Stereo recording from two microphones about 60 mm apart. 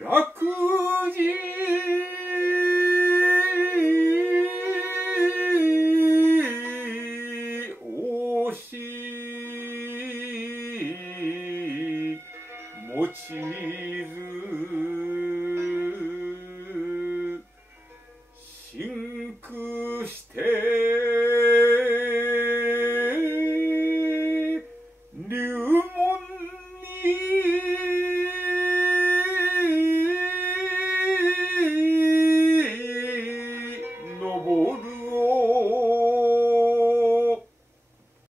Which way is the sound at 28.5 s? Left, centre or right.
Right.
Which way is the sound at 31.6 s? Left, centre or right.
Right.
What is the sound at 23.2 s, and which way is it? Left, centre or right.
Humming, right.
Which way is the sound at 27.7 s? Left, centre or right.
Right.